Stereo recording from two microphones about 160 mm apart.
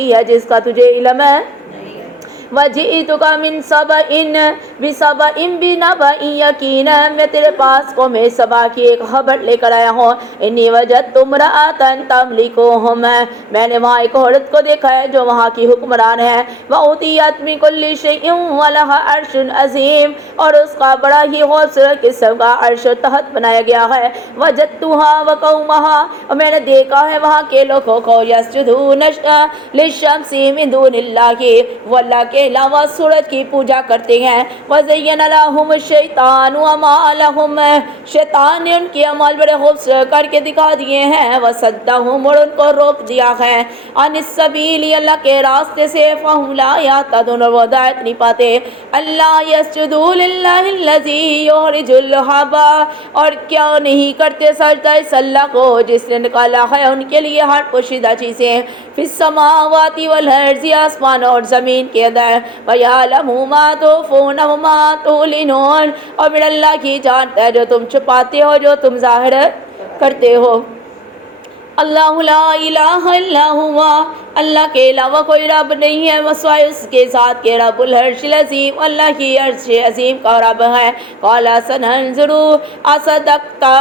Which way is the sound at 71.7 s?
30° right (ahead or behind).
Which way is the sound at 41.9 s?
30° right (ahead or behind).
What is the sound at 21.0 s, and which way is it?
A woman's voice, 20° right (ahead or behind).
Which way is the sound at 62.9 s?
30° right (ahead or behind).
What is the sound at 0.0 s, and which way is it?
A woman's voice, 20° right (ahead or behind).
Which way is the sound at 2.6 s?
20° right (ahead or behind).